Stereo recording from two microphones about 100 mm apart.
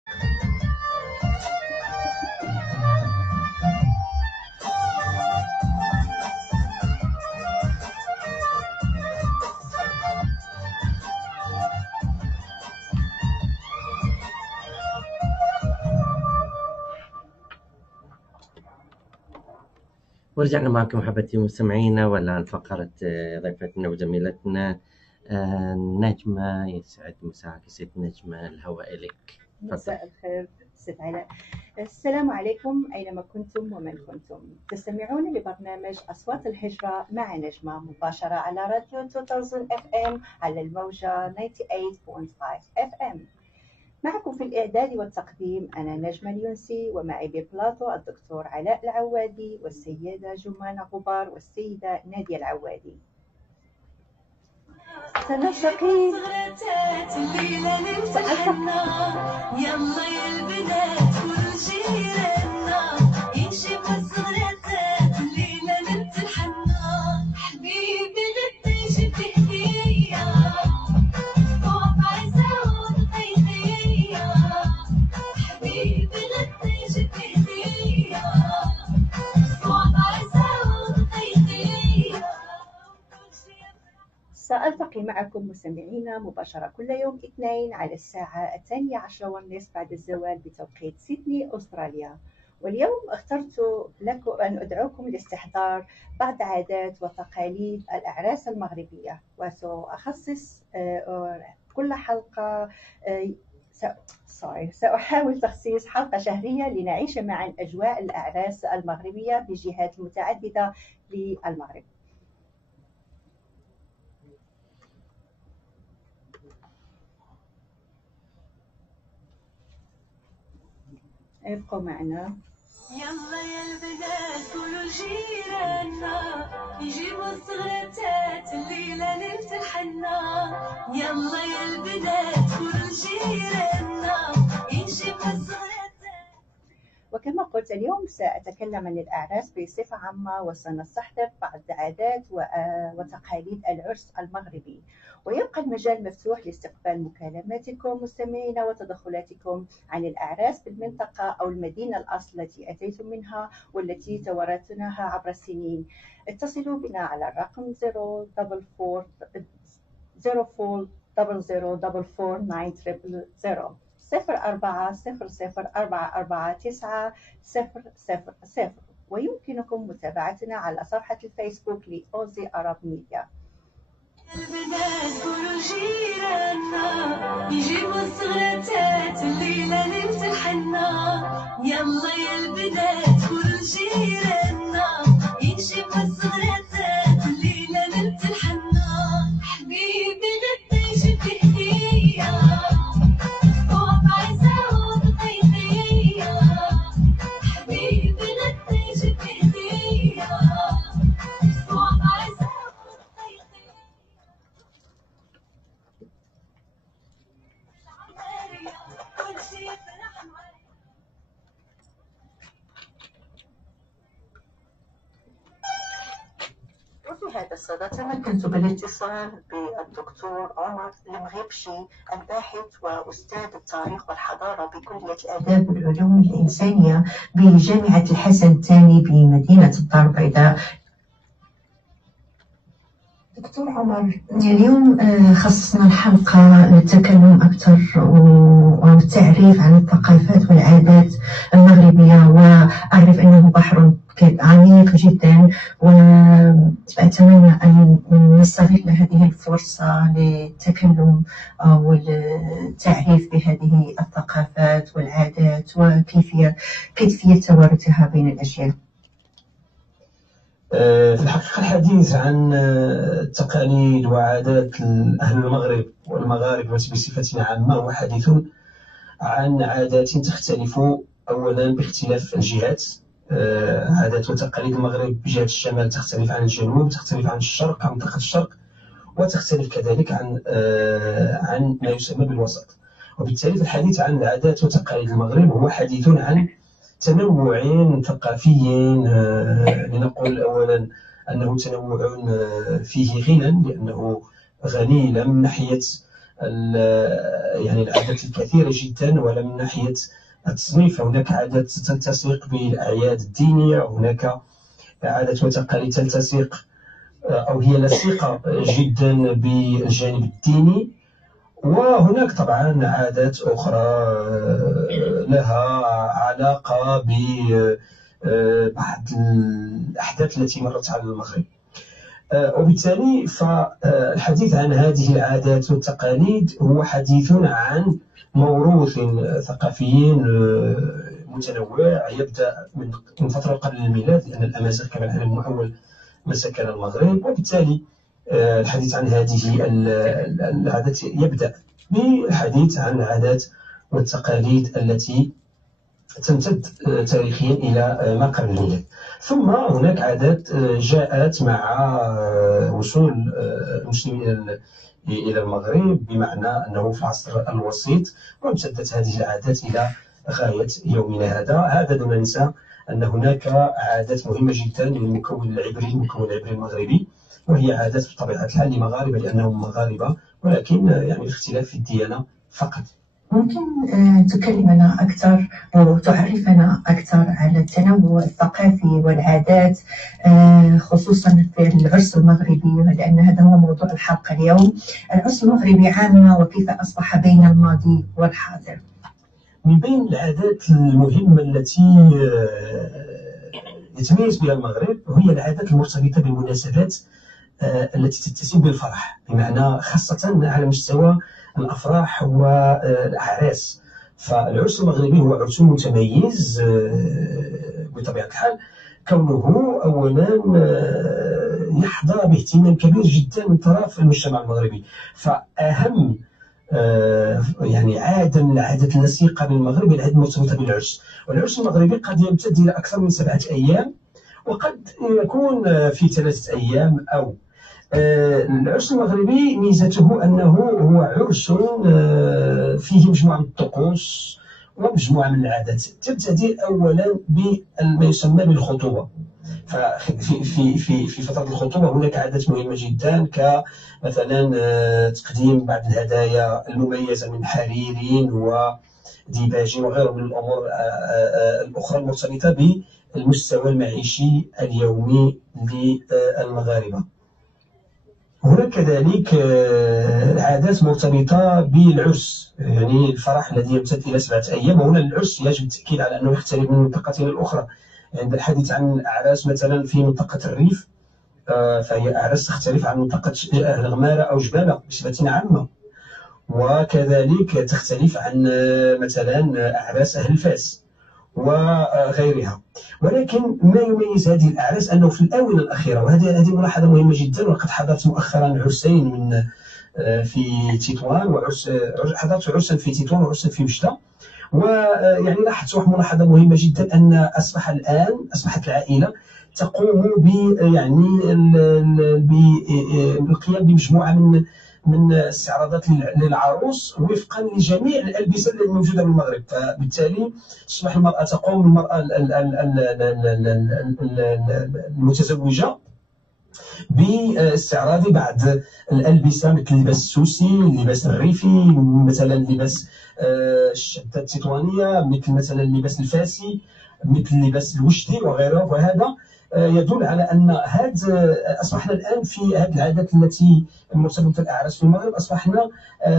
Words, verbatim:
ورجعنا معكم أحبتي مستمعينا، والآن فقرة ضيفتنا وزميلتنا نجمة. يسعد مساك ست نجمة، الهواء إليك. مساء الخير ست علاء. السلام عليكم أينما كنتم ومن كنتم. تستمعون لبرنامج أصوات الهجرة مع نجمة مباشرة على راديو ألفين إف إم على الموجة تسعة وثمانين فاصلة خمسة إف إم. معكم في الإعداد والتقديم أنا نجمة اليونسي، ومعي ببلاطو الدكتور علاء العوادي والسيدة جمانة غبار والسيدة نادية العوادي. تنشقين يلا يا البنات كل جيراننا يمشي بالصغرات الليلة ليلة الحنا حبيبي للطيش بتهدية سألتقي معكم مستمعينا مباشرة كل يوم اثنين على الساعة الثانية عشرة والنصف بعد الزوال بتوقيت سيدني أستراليا. واليوم اخترت لكم أن أدعوكم لاستحضار بعض عادات وتقاليد الأعراس المغربية، وسأخصص كل حلقة سأحاول تخصيص حلقة شهرية لنعيش معا أجواء الأعراس المغربية بجهات متعددة للمغرب. ابقوا معنا. يلا يا البنات كلوا جيراننا يجيبوا الصغرات الليلة ليلة الحنا. يلا يا البنات كلوا جيراننا يجيبوا الصغرات. وكما قلت اليوم سأتكلم عن الأعراس بصفة عامة، وسنستحضر بعض عادات وتقاليد العرس المغربي، ويبقى المجال مفتوح لاستقبال مكالماتكم مستمعينا وتدخلاتكم عن الأعراس بالمنطقة أو المدينة الأصل التي أتيتم منها والتي توارثناها عبر السنين. اتصلوا بنا على الرقم صفر أربعة أربعة صفر صفر صفر صفر أربعة أربعة تسعة صفر صفر صفر أربعة صفر صفر أربعة أربعة تسعة صفر صفر صفر، ويمكنكم متابعتنا على صفحة الفيسبوك لأوزي أراب ميديا. البنات كلوا جيراننا يجيبوا الصغرات الليلة ليلة الحنا. يلا يا البنات كلوا جيراننا يجيبوا الصغرات الليلة ليلة الحنا. حبيبي للطيش بتهدية وفي هذا الصدد تمكنت بالاتصال بالدكتور عمر المغيبشي الباحث وأستاذ التاريخ والحضارة بكلية الآداب والعلوم الإنسانية بجامعة الحسن الثاني بمدينة الدار البيضاء. دكتور عمر، اليوم خصصنا الحلقة للتكلم أكثر والتعريف عن الثقافات والعادات المغربية، وأعرف أنه بحر عميق جدا، وأتمنى أن نستغل هذه الفرصة للتكلم والتعريف بهذه الثقافات والعادات وكيفية كيفية توارثها بين الأجيال. في الحقيقة الحديث عن التقاليد وعادات أهل المغرب والمغاربة بصفة عامة هو حديث عن عادات تختلف أولا باختلاف الجهات. عادات وتقاليد المغرب بجهة الشمال تختلف عن الجنوب، تختلف عن الشرق، عن منطقة الشرق، وتختلف كذلك عن عن ما يسمى بالوسط. وبالتالي الحديث عن عادات وتقاليد المغرب هو حديث عن تنوع ثقافي، لنقول أولا أنه تنوع فيه غنى، لأنه غني لا من ناحية يعني العادات الكثيرة جدا ولا من ناحية التصنيف. هناك عادات تلتصق بالأعياد الدينية، هناك عادات وتقاليد تلتصق أو هي لصيقة جدا بالجانب الديني، وهناك طبعا عادات أخرى لها علاقة ببعض الأحداث التي مرت على المغرب. وبالتالي فالحديث عن هذه العادات والتقاليد هو حديث عن موروث ثقافي متنوع يبدأ من فترة قبل الميلاد، لأن الأمازيغ كما نعلم أول من سكن المغرب. وبالتالي الحديث عن هذه العادات يبدأ بالحديث عن العادات والتقاليد التي تمتد تاريخيا إلى ما قبل الميلاد. ثم هناك عادات جاءت مع وصول المسلمين إلى المغرب، بمعنى أنه في العصر الوسيط، وامتدت هذه العادات إلى غاية يومنا هذا. هذا دون ننسى أن هناك عادات مهمة جدا للمكون العبري، المكون العبري المغربي، وهي عادات بطبيعة الحال لمغاربة لأنهم مغاربة، ولكن يعني الاختلاف في الديانة فقط. ممكن تكلمنا أكثر أو تعرفنا أكثر على التنوع الثقافي والعادات خصوصا في العرس المغربي، لأن هذا هو موضوع الحلقة اليوم. العرس المغربي عامة وكيف أصبح بين الماضي والحاضر؟ من بين العادات المهمة التي يتميز بها المغرب هي العادات المرتبطة بالمناسبات التي تتسم بالفرح، بمعنى خاصة على مستوى الأفراح والأعراس. فالعرس المغربي هو عرس متميز بطبيعة الحال، كونه أولا يحظى باهتمام كبير جدا من طرف المجتمع المغربي. فأهم يعني عادة من العادات اللصيقة بالمغرب هي العادة المرتبطة بالعرس. والعرس المغربي قد يمتد إلى أكثر من سبعة أيام، وقد يكون في ثلاثة أيام أو العرس المغربي ميزته أنه هو عرس فيه مجموعة من الطقوس ومجموعة من العادات. تبتدئ أولا بما يسمى بالخطوبة. ففي في في في فترة الخطوبة هناك عادات مهمة جدا، كمثلا تقديم بعض الهدايا المميزة من حرير وديباج وغيره من الأمور الأخرى المرتبطة بالمستوى المعيشي اليومي للمغاربة. هناك كذلك عادات مرتبطة بالعرس، يعني الفرح الذي يمتد إلى سبعة أيام. وهنا العرس يجب التأكيد على أنه يختلف من منطقة إلى الأخرى. عند الحديث عن الأعراس مثلا في منطقة الريف فهي أعراس تختلف عن منطقة الغمارة أو جبالة بصفة عامة، وكذلك تختلف عن مثلا أعراس أهل فاس وغيرها. ولكن ما يميز هذه الأعراس أنه في الآونة الأخيرة، وهذه هذه ملاحظة مهمة جدا، وقد حضرت مؤخرا عرسين من في تطوان، وعرس حضرت عرسا في تطوان وعرسا في وجدة. ويعني لاحظت واحد ملاحظة مهمة جدا، أن أصبح الآن أصبحت العائلة تقوم ب يعني بالقيام بمجموعة من من استعراضات للعروس وفقا لجميع الألبسة الموجودة في المغرب. فبالتالي تصبح المرأة تقوم المرأة المتزوجة باستعراض بعض الألبسة مثل اللباس السوسي، اللباس الريفي، مثلا اللباس الشدة التطوانية، مثل مثلا اللباس الفاسي، مثل اللباس الوجدي وغيره. وهذا يدل على أن هذا أصبحنا الآن في هذه العادات التي مرتبطة بالأعراس في المغرب أصبحنا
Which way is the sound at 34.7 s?
25° right (ahead or behind).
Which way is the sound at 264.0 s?
15° right (ahead or behind).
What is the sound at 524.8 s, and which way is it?
A man's voice, 20° right (ahead or behind).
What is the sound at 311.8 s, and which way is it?
Mantra, 15° right (ahead or behind).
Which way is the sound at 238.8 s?
20° right (ahead or behind).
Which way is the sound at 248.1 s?
20° right (ahead or behind).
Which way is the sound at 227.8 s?
20° left (ahead or behind).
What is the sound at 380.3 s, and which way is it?
Speech, 10° right (ahead or behind).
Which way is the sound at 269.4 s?
15° right (ahead or behind).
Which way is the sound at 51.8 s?
20° right (ahead or behind).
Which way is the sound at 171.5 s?
20° left (ahead or behind).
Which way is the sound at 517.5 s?
15° right (ahead or behind).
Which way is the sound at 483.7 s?
20° left (ahead or behind).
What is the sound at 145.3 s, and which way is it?
A woman's voice, 15° right (ahead or behind).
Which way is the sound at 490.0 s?
20° right (ahead or behind).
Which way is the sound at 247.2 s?
40° right (ahead or behind).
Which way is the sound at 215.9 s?
60° left (ahead or behind).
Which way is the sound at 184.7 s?
15° right (ahead or behind).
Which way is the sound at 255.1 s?
15° right (ahead or behind).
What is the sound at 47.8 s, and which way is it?
Speech, 10° right (ahead or behind).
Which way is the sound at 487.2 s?
15° right (ahead or behind).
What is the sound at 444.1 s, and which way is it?
Speech, 15° right (ahead or behind).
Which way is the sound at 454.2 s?
20° left (ahead or behind).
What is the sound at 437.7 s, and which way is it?
A man's voice, 20° right (ahead or behind).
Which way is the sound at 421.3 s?
15° right (ahead or behind).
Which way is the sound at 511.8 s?
20° right (ahead or behind).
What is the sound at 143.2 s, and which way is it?
Speech, 15° right (ahead or behind).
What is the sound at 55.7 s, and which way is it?
Music, 20° left (ahead or behind).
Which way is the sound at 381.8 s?
15° right (ahead or behind).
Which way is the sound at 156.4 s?
15° right (ahead or behind).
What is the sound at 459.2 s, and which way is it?
Speech, 15° right (ahead or behind).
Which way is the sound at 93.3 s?
20° right (ahead or behind).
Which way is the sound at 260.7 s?
15° right (ahead or behind).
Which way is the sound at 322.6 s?
20° right (ahead or behind).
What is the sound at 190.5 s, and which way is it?
Music, 15° right (ahead or behind).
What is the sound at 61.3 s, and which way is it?
Music, 20° left (ahead or behind).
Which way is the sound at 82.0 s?
20° left (ahead or behind).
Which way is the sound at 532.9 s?
20° left (ahead or behind).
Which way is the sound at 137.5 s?
20° right (ahead or behind).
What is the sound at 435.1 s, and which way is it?
A man's voice, 15° right (ahead or behind).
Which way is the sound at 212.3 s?
50° left (ahead or behind).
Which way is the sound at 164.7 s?
15° right (ahead or behind).